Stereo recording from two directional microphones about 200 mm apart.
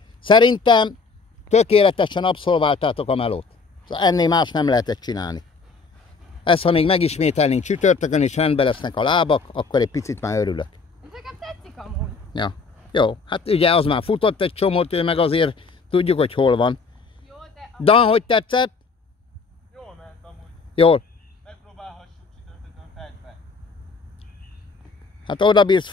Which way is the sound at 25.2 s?
25° left (ahead or behind).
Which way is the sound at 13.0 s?
25° left (ahead or behind).